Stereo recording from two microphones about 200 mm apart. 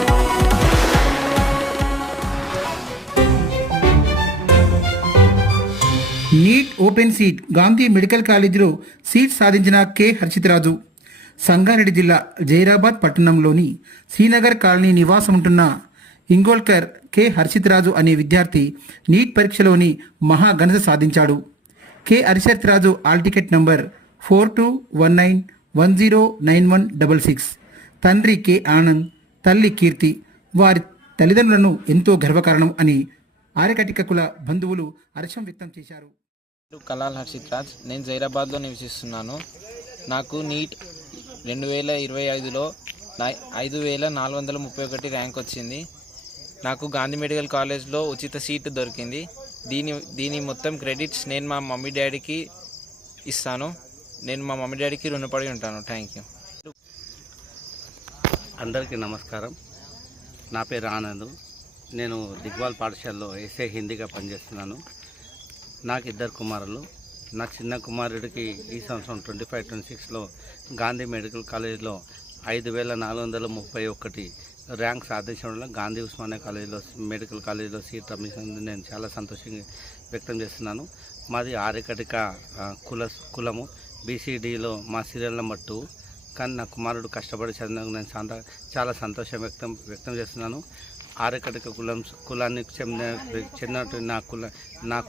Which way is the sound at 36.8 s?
20° left (ahead or behind).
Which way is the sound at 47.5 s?
5° left (ahead or behind).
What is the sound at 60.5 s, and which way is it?
Speech, centre (ahead or behind).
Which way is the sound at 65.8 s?
5° right (ahead or behind).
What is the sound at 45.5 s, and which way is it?
Speech, 5° left (ahead or behind).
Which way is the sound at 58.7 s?
5° right (ahead or behind).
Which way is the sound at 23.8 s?
55° right (ahead or behind).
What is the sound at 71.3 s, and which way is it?
Speech, 5° right (ahead or behind).